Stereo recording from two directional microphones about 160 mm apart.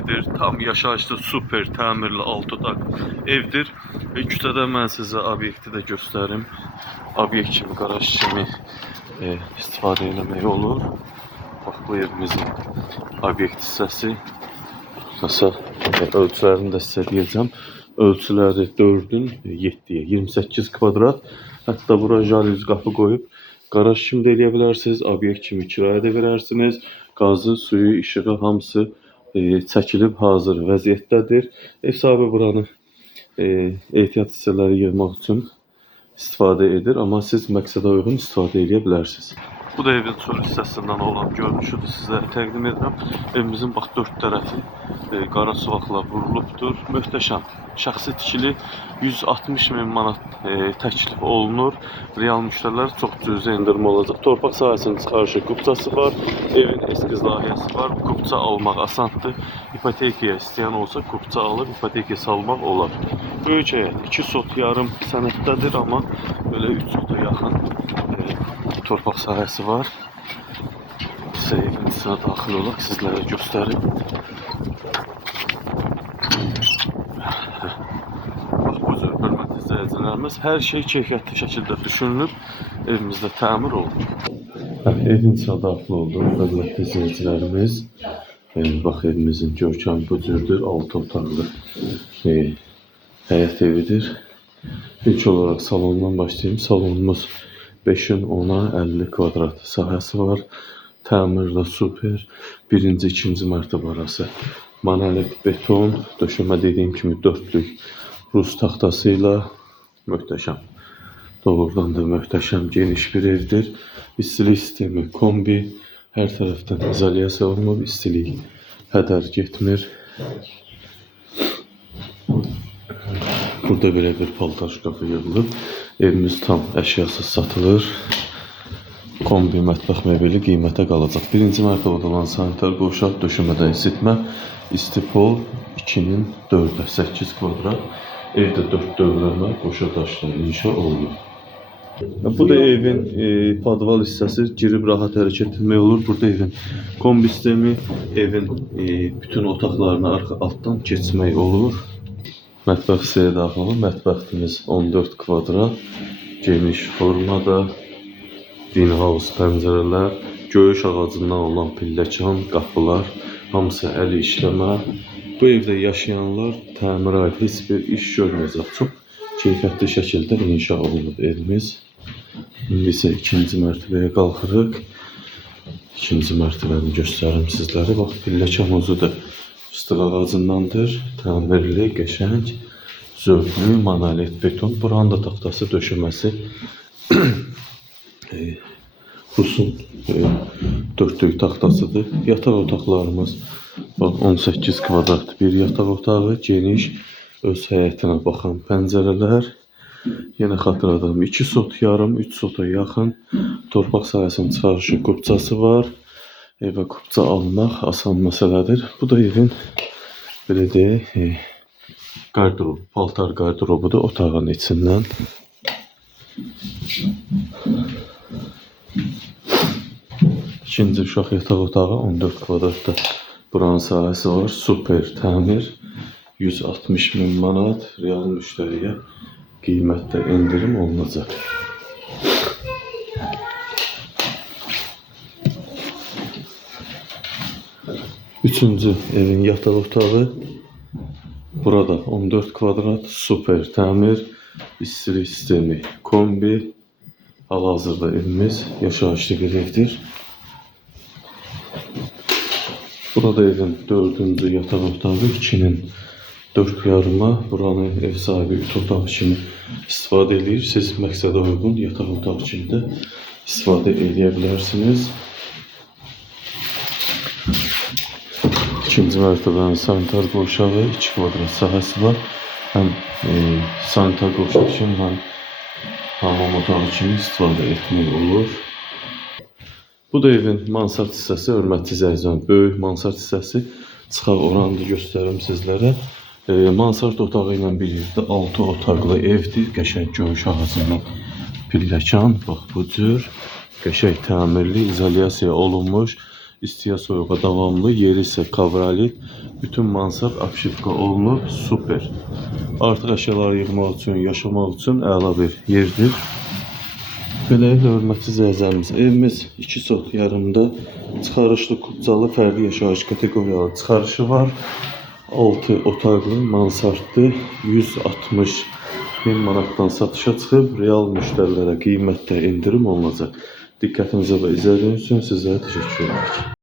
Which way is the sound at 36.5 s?
25° right (ahead or behind).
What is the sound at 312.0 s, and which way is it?
Speech, 55° right (ahead or behind).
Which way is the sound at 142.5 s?
15° right (ahead or behind).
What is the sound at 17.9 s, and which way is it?
Speech, centre (ahead or behind).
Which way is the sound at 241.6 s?
40° right (ahead or behind).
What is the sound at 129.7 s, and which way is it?
Speech, 45° right (ahead or behind).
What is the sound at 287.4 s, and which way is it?
Speech, 25° right (ahead or behind).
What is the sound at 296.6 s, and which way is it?
Speech, 40° right (ahead or behind).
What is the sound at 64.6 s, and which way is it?
Speech, 45° right (ahead or behind).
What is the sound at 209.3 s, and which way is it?
Speech, 20° left (ahead or behind).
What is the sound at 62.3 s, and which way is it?
Speech, 20° right (ahead or behind).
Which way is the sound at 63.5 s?
65° right (ahead or behind).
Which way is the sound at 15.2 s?
30° right (ahead or behind).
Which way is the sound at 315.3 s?
50° right (ahead or behind).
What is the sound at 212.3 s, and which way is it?
Speech, 30° right (ahead or behind).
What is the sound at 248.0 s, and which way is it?
Speech, 15° right (ahead or behind).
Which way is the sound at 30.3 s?
35° right (ahead or behind).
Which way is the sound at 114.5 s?
50° right (ahead or behind).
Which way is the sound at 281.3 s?
30° right (ahead or behind).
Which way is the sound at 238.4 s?
40° right (ahead or behind).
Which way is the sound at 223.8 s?
15° right (ahead or behind).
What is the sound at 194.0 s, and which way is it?
Speech, 5° right (ahead or behind).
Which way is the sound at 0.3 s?
20° right (ahead or behind).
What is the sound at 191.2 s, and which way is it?
Speech, 30° right (ahead or behind).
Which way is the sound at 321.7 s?
45° right (ahead or behind).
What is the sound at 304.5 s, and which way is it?
Speech, 40° right (ahead or behind).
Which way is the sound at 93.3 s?
15° right (ahead or behind).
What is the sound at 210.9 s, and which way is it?
Speech, 50° right (ahead or behind).